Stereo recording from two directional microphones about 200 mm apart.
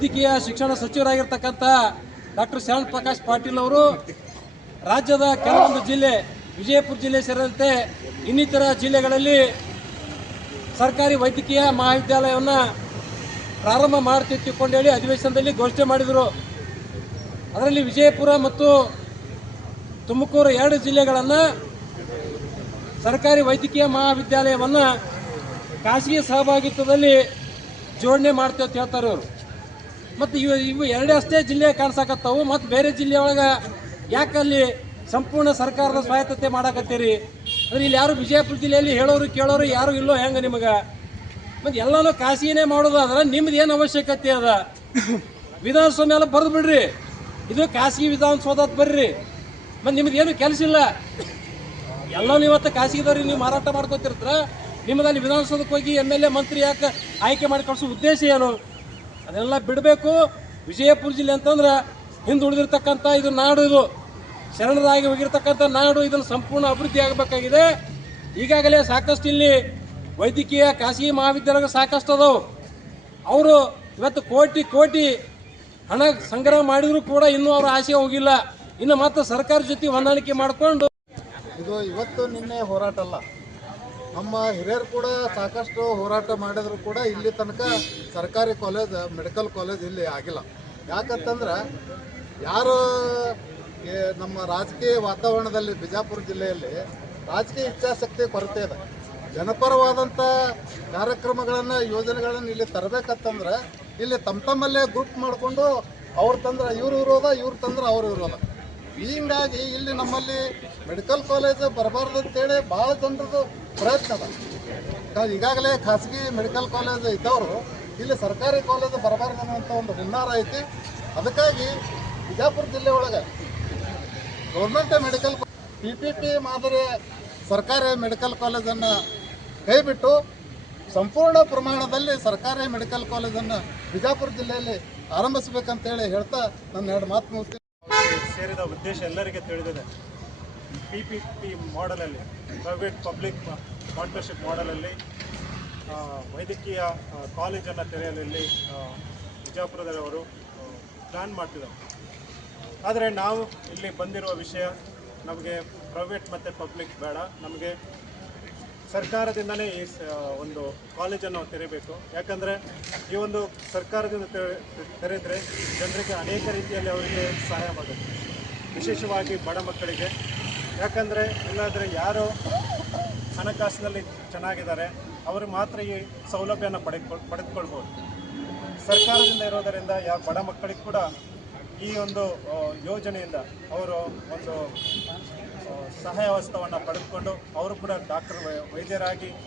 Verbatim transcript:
ವೈದ್ಯಕೀಯ ಶಿಕ್ಷಣ ಸಚಿವರಾಗಿರ್ತಕ್ಕಂಥ ಡಾಕ್ಟರ್ ಶರಣ್ ಪ್ರಕಾಶ್ ಪಾಟೀಲ್ ಅವರು ರಾಜ್ಯದ ಕೆಲವೊಂದು ಜಿಲ್ಲೆ ವಿಜಯಪುರ ಜಿಲ್ಲೆ ಸೇರಿದಂತೆ ಇನ್ನಿತರ ಜಿಲ್ಲೆಗಳಲ್ಲಿ ಸರ್ಕಾರಿ ವೈದ್ಯಕೀಯ ಮಹಾವಿದ್ಯಾಲಯವನ್ನು ಪ್ರಾರಂಭ ಮಾಡ್ತಿಟ್ಟುಕೊಂಡು ಹೇಳಿ ಅಧಿವೇಶನದಲ್ಲಿ ಘೋಷಣೆ ಮಾಡಿದರು. ಅದರಲ್ಲಿ ವಿಜಯಪುರ ಮತ್ತು ತುಮಕೂರು ಎರಡು ಜಿಲ್ಲೆಗಳನ್ನು ಸರ್ಕಾರಿ ವೈದ್ಯಕೀಯ ಮಹಾವಿದ್ಯಾಲಯವನ್ನು ಖಾಸಗಿ ಸಹಭಾಗಿತ್ವದಲ್ಲಿ ಜೋಡಣೆ ಮಾಡ್ತೇವೆ ಅಂತ ಹೇಳ್ತಾರೆ ಅವರು. ಮತ್ತು ಇವು ಇವು ಎರಡೇ ಅಷ್ಟೇ ಜಿಲ್ಲೆ ಕಾಣಿಸಾಕತ್ತವು. ಮತ್ತು ಬೇರೆ ಜಿಲ್ಲೆಯೊಳಗೆ ಯಾಕಲ್ಲಿ ಸಂಪೂರ್ಣ ಸರ್ಕಾರದ ಸ್ವಾಯತ್ತತೆ ಮಾಡಾಕತ್ತೀರಿ ಅಂದರೆ ಇಲ್ಲಿ ಯಾರು ವಿಜಯಪುರ ಜಿಲ್ಲೆಯಲ್ಲಿ ಹೇಳೋರು ಕೇಳೋರು ಯಾರು ಇಲ್ಲೋ ಹೆಂಗೆ ನಿಮಗೆ? ಮತ್ತು ಎಲ್ಲನೂ ಖಾಸಗಿನೇ ಮಾಡೋದಾದ್ರೆ ನಿಮ್ದು ಏನು ಅವಶ್ಯಕತೆ ಅದ? ವಿಧಾನಸೌಧ ಮೇಲೆ ಬರೆದು ಬಿಡ್ರಿ, ಇದು ಖಾಸಗಿ ವಿಧಾನಸೌಧಕ್ಕೆ ಬರ್ರಿ. ಮತ್ತು ನಿಮ್ದು ಏನು ಕೆಲಸ ಇಲ್ಲ, ಎಲ್ಲನೂ ಇವತ್ತು ಖಾಸಗಿದವ್ರಿಗೆ ನೀವು ಮಾರಾಟ ಮಾಡ್ಕೊತಿರ್ತೀರ. ನಿಮ್ಮದಲ್ಲಿ ವಿಧಾನಸೌಧಕ್ಕೆ ಹೋಗಿ ಎಮ್ ಎಲ್ ಎ ಮಂತ್ರಿ ಯಾಕೆ ಆಯ್ಕೆ ಮಾಡಿ ಕಳಿಸೋ ಉದ್ದೇಶ ಏನು? ಅದೆಲ್ಲ ಬಿಡಬೇಕು. ವಿಜಯಪುರ ಜಿಲ್ಲೆ ಅಂತಂದ್ರೆ ಹಿಂದೆ ಉಳಿದಿರ್ತಕ್ಕಂಥ ಇದು ನಾಡು, ಇದು ಶರಣರಾಗಿ ಹೋಗಿರ್ತಕ್ಕಂಥ ನಾಡು, ಇದನ್ನು ಸಂಪೂರ್ಣ ಅಭಿವೃದ್ಧಿ ಆಗಬೇಕಾಗಿದೆ. ಈಗಾಗಲೇ ಸಾಕಷ್ಟು ಇಲ್ಲಿ ವೈದ್ಯಕೀಯ ಖಾಸಗಿ ಮಹಾವಿದ್ಯಾಲಯಗಳು ಸಾಕಷ್ಟು ಅದಾವು. ಅವರು ಇವತ್ತು ಕೋಟಿ ಕೋಟಿ ಹಣ ಸಂಗ್ರಹ ಮಾಡಿದರೂ ಕೂಡ ಇನ್ನೂ ಅವರ ಆಸೆ ಹೋಗಿಲ್ಲ. ಇನ್ನು ಮತ್ತೆ ಸರ್ಕಾರ ಜೊತೆ ಹೊಂದಾಣಿಕೆ ಮಾಡಿಕೊಂಡು ಇದು ಇವತ್ತು ನಿನ್ನೆ ಹೋರಾಟ ಅಲ್ಲ. ನಮ್ಮ ಹಿರಿಯರು ಕೂಡ ಸಾಕಷ್ಟು ಹೋರಾಟ ಮಾಡಿದ್ರು ಕೂಡ ಇಲ್ಲಿ ತನಕ ಸರ್ಕಾರಿ ಕಾಲೇಜ್ ಮೆಡಿಕಲ್ ಕಾಲೇಜ್ ಇಲ್ಲಿ ಆಗಿಲ್ಲ. ಯಾಕಂತಂದ್ರೆ ಯಾರು ನಮ್ಮ ರಾಜಕೀಯ ವಾತಾವರಣದಲ್ಲಿ ಬಿಜಾಪುರ ಜಿಲ್ಲೆಯಲ್ಲಿ ರಾಜಕೀಯ ಇಚ್ಛಾಶಕ್ತಿ ಕೊರತೆ ಇದೆ. ಜನಪರವಾದಂಥ ಕಾರ್ಯಕ್ರಮಗಳನ್ನು ಯೋಜನೆಗಳನ್ನು ಇಲ್ಲಿ ತರಬೇಕಂತಂದ್ರೆ ಇಲ್ಲಿ ತಮ್ಮ ತಮ್ಮಲ್ಲೇ ಗ್ರೂಪ್ ಮಾಡಿಕೊಂಡು ಅವ್ರು ತಂದ್ರೆ ಇವ್ರು ಇರೋದ, ಇವ್ರು ತಂದ್ರೆ ಅವ್ರು ಇರೋದ. ಹೀಗಾಗಿ ಇಲ್ಲಿ ನಮ್ಮಲ್ಲಿ ಮೆಡಿಕಲ್ ಕಾಲೇಜ್ ಬರಬಾರ್ದು ಅಂತೇಳಿ ಭಾಳ ಜನರದು ಪ್ರಯತ್ನ ಅದ. ಈಗಾಗಲೇ ಖಾಸಗಿ ಮೆಡಿಕಲ್ ಕಾಲೇಜ್ ಇದ್ದವರು ಇಲ್ಲಿ ಸರ್ಕಾರಿ ಕಾಲೇಜ್ ಬರಬಾರ್ದು ಅನ್ನುವಂಥ ಒಂದು ಹುನ್ನಾರ ಐತಿ. ಅದಕ್ಕಾಗಿ ಬಿಜಾಪುರ ಜಿಲ್ಲೆ ಒಳಗೆ government medical P P P ಮಾದರಿ ಸರ್ಕಾರಿ ಮೆಡಿಕಲ್ ಕಾಲೇಜನ್ನು ಕೈಬಿಟ್ಟು ಸಂಪೂರ್ಣ ಪ್ರಮಾಣದಲ್ಲಿ ಸರ್ಕಾರಿ ಮೆಡಿಕಲ್ ಕಾಲೇಜನ್ನು ಬಿಜಾಪುರ ಜಿಲ್ಲೆಯಲ್ಲಿ ಆರಂಭಿಸಬೇಕಂತೇಳಿ ಹೇಳ್ತಾ ನನ್ನ ಎರಡು ಮಾತು ಮುಗಿಸ್ತೀನಿ. ಸೇರಿದ ಉದ್ದೇಶ ಎಲ್ಲರಿಗೆ ತಿಳಿದಿದೆ. P P P ಮಾಡೆಲಲ್ಲಿ, private public partnership ಮಾಡೆಲಲ್ಲಿ ವೈದ್ಯಕೀಯ ಕಾಲೇಜನ್ನು ತೆರೆಯಲು ಇಲ್ಲಿ ಬಿಜಾಪುರದವರು ಪ್ಲ್ಯಾನ್ ಮಾಡ್ತಿದ್ದಾರೆ. ಆದರೆ ನಾವು ಇಲ್ಲಿ ಬಂದಿರುವ ವಿಷಯ, ನಮಗೆ ಪ್ರೈವೇಟ್ ಮತ್ತು ಪಬ್ಲಿಕ್ ಬೇಡ, ನಮಗೆ ಸರ್ಕಾರದಿಂದಲೇ ಈ ಒಂದು ಕಾಲೇಜನ್ನು ನಾವು ತೆರೆಯಬೇಕು. ಯಾಕಂದರೆ ಈ ಒಂದು ಸರ್ಕಾರದಿಂದ ತೆರೆದರೆ ಜನರಿಗೆ ಅನೇಕ ರೀತಿಯಲ್ಲಿ ಅವರಿಗೆ ಸಹಾಯ ಮಾಡುತ್ತೆ, ವಿಶೇಷವಾಗಿ ಬಡ ಮಕ್ಕಳಿಗೆ. ಯಾಕಂದರೆ ಇಲ್ಲಾಂದರೆ ಯಾರು ಹಣಕಾಸಿನಲ್ಲಿ ಚೆನ್ನಾಗಿದ್ದಾರೆ ಅವರು ಮಾತ್ರ ಈ ಸೌಲಭ್ಯನ ಪಡೆದುಕೊಳ್ ಪಡೆದುಕೊಳ್ಬೋದು. ಸರ್ಕಾರದಿಂದ ಇರೋದರಿಂದ ಯಾವ ಬಡ ಮಕ್ಕಳಿಗೆ ಕೂಡ ಈ ಒಂದು ಯೋಜನೆಯಿಂದ ಅವರು ಒಂದು ಸಹಾಯ ಹಸ್ತವನ್ನು ಪಡೆದುಕೊಂಡು ಅವರು ಕೂಡ ಡಾಕ್ಟರ್ ವೈದ್ಯರಾಗಿ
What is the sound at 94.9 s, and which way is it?
Speech, centre (ahead or behind).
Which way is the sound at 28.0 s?
Centre (ahead or behind).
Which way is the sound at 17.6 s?
Centre (ahead or behind).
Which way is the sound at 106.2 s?
Centre (ahead or behind).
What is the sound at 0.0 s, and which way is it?
A man's voice, centre (ahead or behind).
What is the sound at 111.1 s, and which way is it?
Speech, centre (ahead or behind).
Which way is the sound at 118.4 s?
Centre (ahead or behind).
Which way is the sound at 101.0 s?
Centre (ahead or behind).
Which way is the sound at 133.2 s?
25° left (ahead or behind).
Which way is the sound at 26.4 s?
5° left (ahead or behind).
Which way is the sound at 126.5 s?
Centre (ahead or behind).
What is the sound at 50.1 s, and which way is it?
A man's voice, centre (ahead or behind).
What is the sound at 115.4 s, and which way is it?
Speech, 25° left (ahead or behind).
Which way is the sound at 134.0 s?
Centre (ahead or behind).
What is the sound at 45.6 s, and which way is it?
A man's voice, centre (ahead or behind).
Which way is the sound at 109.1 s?
25° left (ahead or behind).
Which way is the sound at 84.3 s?
Centre (ahead or behind).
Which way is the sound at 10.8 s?
Centre (ahead or behind).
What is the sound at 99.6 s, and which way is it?
Speech, 25° left (ahead or behind).